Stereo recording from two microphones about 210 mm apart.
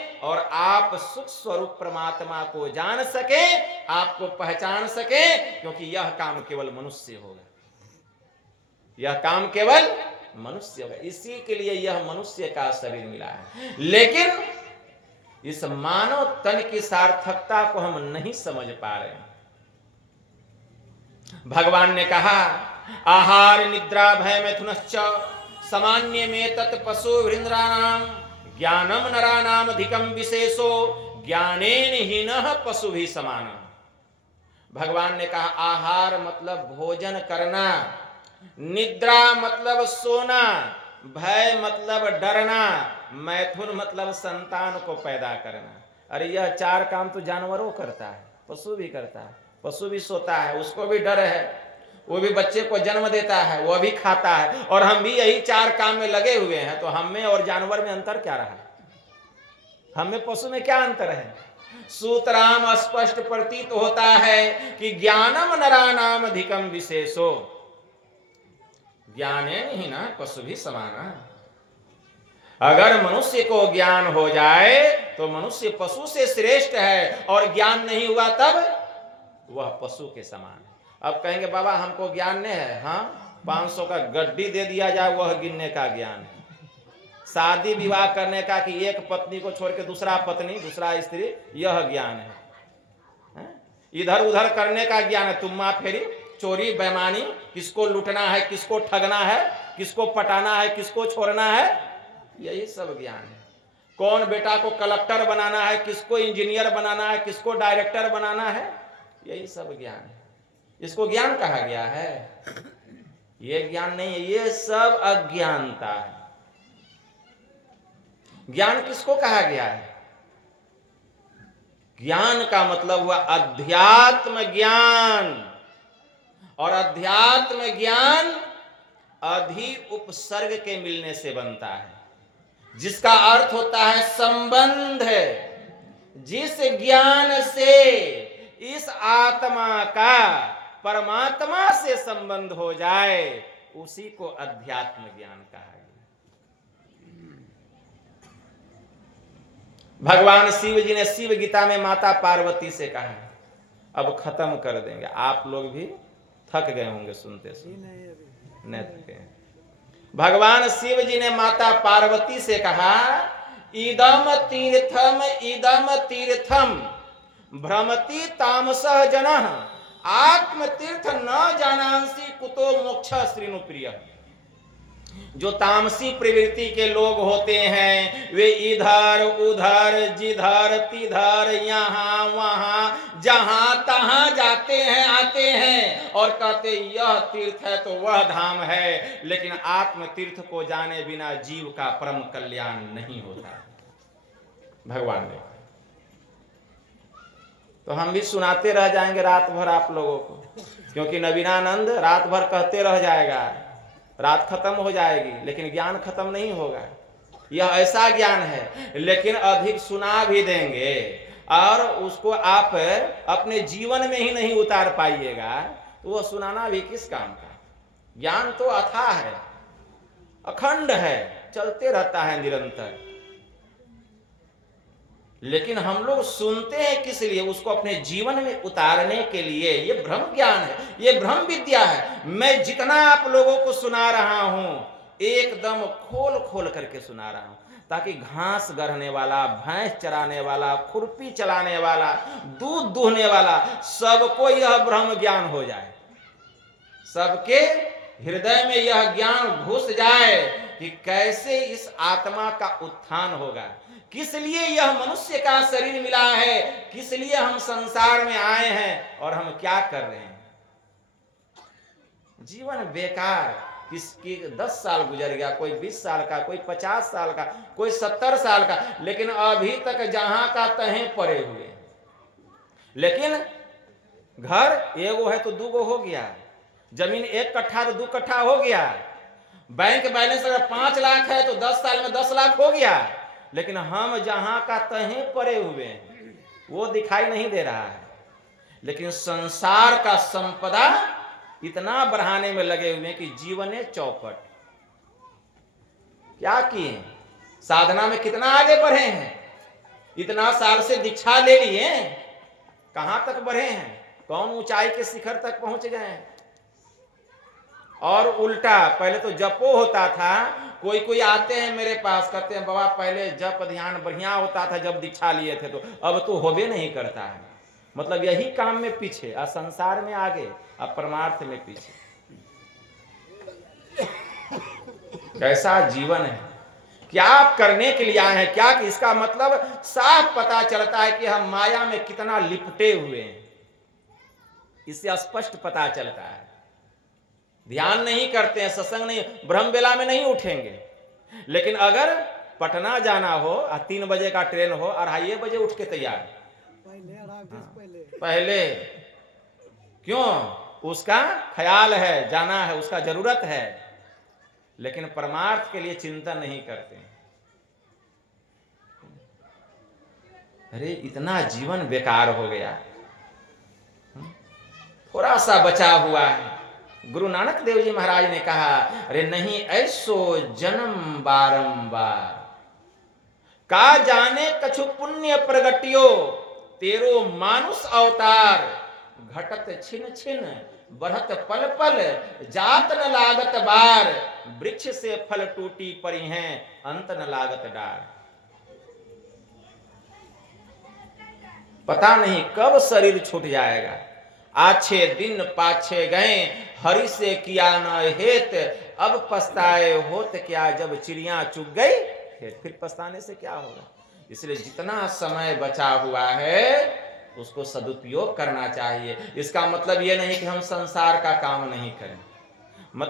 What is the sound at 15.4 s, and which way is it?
Speech, centre (ahead or behind).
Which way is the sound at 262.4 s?
5° right (ahead or behind).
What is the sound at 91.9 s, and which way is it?
Speech, 5° right (ahead or behind).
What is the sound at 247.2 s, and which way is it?
A man's voice, centre (ahead or behind).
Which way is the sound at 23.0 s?
5° right (ahead or behind).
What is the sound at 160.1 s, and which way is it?
A man's voice, 5° right (ahead or behind).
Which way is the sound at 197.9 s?
5° right (ahead or behind).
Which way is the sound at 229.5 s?
Centre (ahead or behind).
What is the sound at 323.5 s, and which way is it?
Chatter, 40° right (ahead or behind).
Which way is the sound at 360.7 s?
Centre (ahead or behind).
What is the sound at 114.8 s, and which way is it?
A man's voice, 5° right (ahead or behind).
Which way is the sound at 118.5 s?
Centre (ahead or behind).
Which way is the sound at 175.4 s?
5° right (ahead or behind).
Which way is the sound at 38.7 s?
Centre (ahead or behind).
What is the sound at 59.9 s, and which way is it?
A man's voice, 10° right (ahead or behind).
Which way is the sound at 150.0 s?
Centre (ahead or behind).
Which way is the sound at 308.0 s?
10° right (ahead or behind).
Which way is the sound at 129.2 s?
Centre (ahead or behind).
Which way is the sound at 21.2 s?
Centre (ahead or behind).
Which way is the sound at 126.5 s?
Centre (ahead or behind).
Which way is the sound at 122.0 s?
5° right (ahead or behind).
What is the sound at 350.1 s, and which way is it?
A man's voice, centre (ahead or behind).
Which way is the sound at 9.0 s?
5° right (ahead or behind).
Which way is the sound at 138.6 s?
5° right (ahead or behind).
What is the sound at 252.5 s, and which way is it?
Speech, 5° right (ahead or behind).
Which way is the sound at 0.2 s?
Centre (ahead or behind).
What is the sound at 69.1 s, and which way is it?
Speech, centre (ahead or behind).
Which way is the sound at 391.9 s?
5° right (ahead or behind).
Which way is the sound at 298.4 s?
5° left (ahead or behind).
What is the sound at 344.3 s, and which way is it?
Speech, 10° right (ahead or behind).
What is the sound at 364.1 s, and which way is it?
A man's voice, 5° right (ahead or behind).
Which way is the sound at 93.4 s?
5° right (ahead or behind).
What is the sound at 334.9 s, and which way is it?
Speech, 10° right (ahead or behind).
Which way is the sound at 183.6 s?
Centre (ahead or behind).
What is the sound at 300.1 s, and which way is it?
A man's voice, 5° left (ahead or behind).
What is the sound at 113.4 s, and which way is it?
A man's voice, centre (ahead or behind).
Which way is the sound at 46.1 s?
5° right (ahead or behind).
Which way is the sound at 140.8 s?
5° right (ahead or behind).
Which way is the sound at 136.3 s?
Centre (ahead or behind).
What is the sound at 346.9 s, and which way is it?
A man's voice, 30° right (ahead or behind).